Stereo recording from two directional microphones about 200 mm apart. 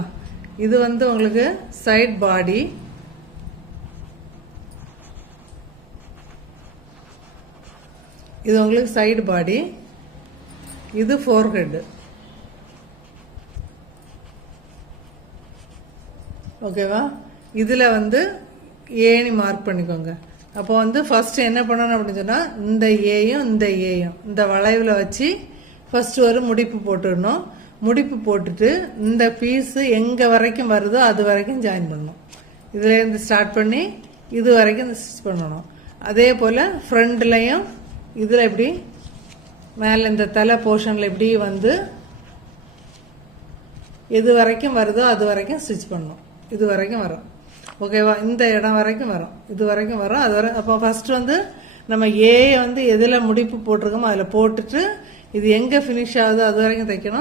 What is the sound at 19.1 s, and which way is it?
A woman's voice, 50° right (ahead or behind).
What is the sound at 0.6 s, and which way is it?
A woman's voice, 50° right (ahead or behind).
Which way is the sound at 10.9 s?
50° right (ahead or behind).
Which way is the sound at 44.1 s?
35° right (ahead or behind).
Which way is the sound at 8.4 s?
40° right (ahead or behind).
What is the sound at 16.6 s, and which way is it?
A woman's voice, 40° right (ahead or behind).